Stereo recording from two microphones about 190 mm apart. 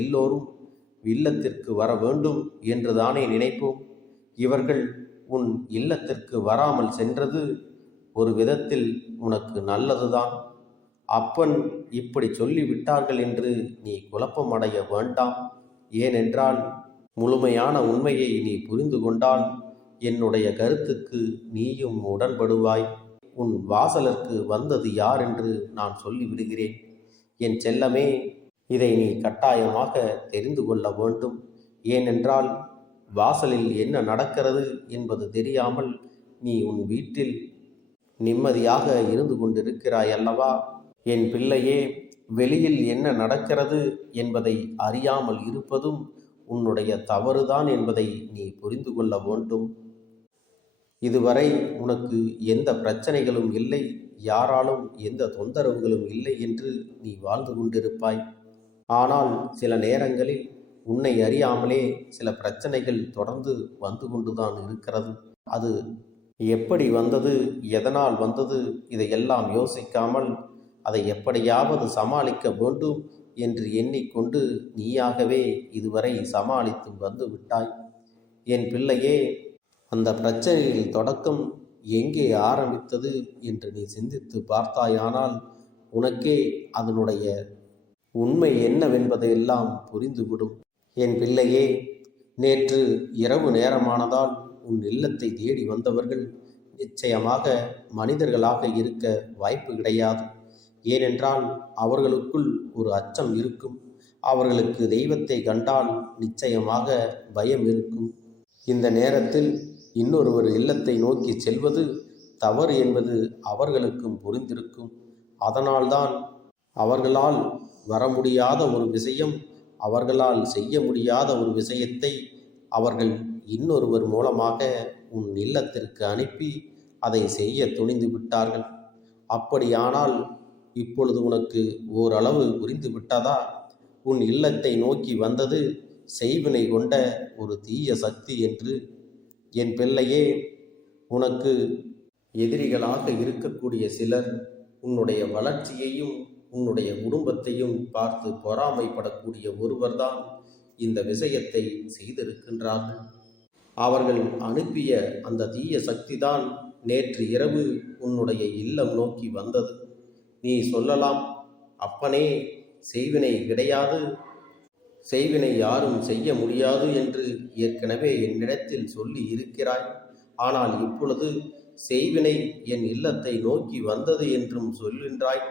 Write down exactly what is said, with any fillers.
எல்லோரும் இல்லத்திற்கு வர வேண்டும் என்றுதானே நினைப்போம். இவர்கள் உன் இல்லத்திற்கு வராமல் சென்றது ஒரு விதத்தில் உனக்கு நல்லதுதான். அப்பன் இப்படி சொல்லிவிட்டார்கள் என்று நீ குழப்பமடைய வேண்டாம். ஏனென்றால் முழுமையான உண்மையை நீ புரிந்து கொண்டால் என்னுடைய கருத்துக்கு நீயும் உடன்படுவாய். உன் வாசலுக்கு வந்தது யார் என்று நான் சொல்லிவிடுகிறேன். என் செல்லமே, இதை நீ கட்டாயமாக தெரிந்து கொள்ள வேண்டும். ஏனென்றால் வாசலில் என்ன நடக்கிறது என்பது தெரியாமல் நீ உன் வீட்டில் நிம்மதியாக இருந்து கொண்டிருக்கிறாய் அல்லவா? என் பிள்ளையே, வெளியில் என்ன நடக்கிறது என்பதை அறியாமல் இருப்பதும் உன்னுடைய தவறுதான் என்பதை நீ புரிந்து கொள்ள வேண்டும். இதுவரை உனக்கு எந்த பிரச்சனைகளும் இல்லை, யாராலும் எந்த தொந்தரவுகளும் இல்லை என்று நீ வாழ்ந்து கொண்டிருப்பாய். ஆனால் சில நேரங்களில் உன்னை அறியாமலே சில பிரச்சனைகள் தொடர்ந்து வந்து கொண்டுதான் இருக்கிறது. அது எப்படி வந்தது, எதனால் வந்தது, இதையெல்லாம் யோசிக்காமல் அதை எப்படியாவது சமாளிக்க வேண்டும் என்று எண்ணிக்கொண்டு நீயாகவே இதுவரை சமாளித்து வந்து விட்டாய். என் பிள்ளையே, அந்த பிரச்சனையில் தொடக்கம் எங்கே ஆரம்பித்தது என்று நீ சிந்தித்து பார்த்தாயானால் உனக்கே அதனுடைய உண்மை என்னவென்பதையெல்லாம் புரிந்துவிடும். என் பிள்ளையே, நேற்று இரவு நேரமானதால் உன் இல்லத்தை தேடி வந்தவர்கள் நிச்சயமாக மனிதர்களாக இருக்க வாய்ப்பு கிடையாது. ஏனென்றால் அவர்களுக்குள் ஒரு அச்சம் இருக்கும். அவர்களுக்கு தெய்வத்தை கண்டால் நிச்சயமாக பயம் இருக்கும். இந்த நேரத்தில் இன்னொருவர் இல்லத்தை நோக்கி செல்வது தவறு என்பது அவர்களுக்கும் புரிந்திருக்கும். அதனால்தான் அவர்களால் வர முடியாத ஒரு விஷயம், அவர்களால் செய்ய முடியாத ஒரு விஷயத்தை அவர்கள் இன்னொருவர் மூலமாக உன் இல்லத்திற்கு அனுப்பி அதை செய்ய துணிந்து விட்டார்கள். அப்படியானால் இப்பொழுது உனக்கு ஓரளவு புரிந்து விட்டதா? உன் இல்லத்தை நோக்கி வந்தது செய்வினை கொண்ட ஒரு தீய சக்தி என்று. என் பிள்ளையே, உனக்கு எதிரிகளாக இருக்கக்கூடிய சிலர் உன்னுடைய வளர்ச்சியையும் உன்னுடைய குடும்பத்தையும் பார்த்து பொறாமைப்படக்கூடிய ஒருவர்தான் இந்த விஷயத்தை செய்திருக்கின்றார்கள். அவர்கள் அனுப்பிய அந்த தீய சக்தி தான் நேற்று இரவு உன்னுடைய இல்லம் நோக்கி வந்தது. நீ சொல்லலாம், அப்பனே, செய்வினை கிடையாது, செய்வினை யாரும் செய்ய முடியாது என்று ஏற்கனவே என்னிடத்தில் சொல்லி இருக்கிறாய். ஆனால் இப்பொழுது செய்வினை என் இல்லத்தை நோக்கி வந்தது என்றும் சொல்கின்றாய்.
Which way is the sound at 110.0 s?
15° left (ahead or behind).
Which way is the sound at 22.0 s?
5° left (ahead or behind).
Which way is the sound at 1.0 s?
10° left (ahead or behind).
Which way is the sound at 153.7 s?
10° left (ahead or behind).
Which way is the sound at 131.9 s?
15° left (ahead or behind).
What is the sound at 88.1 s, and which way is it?
A man's voice, 10° left (ahead or behind).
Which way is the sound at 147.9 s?
10° left (ahead or behind).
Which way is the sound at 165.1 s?
10° left (ahead or behind).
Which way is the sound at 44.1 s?
10° left (ahead or behind).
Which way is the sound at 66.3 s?
10° left (ahead or behind).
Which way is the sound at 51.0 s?
15° left (ahead or behind).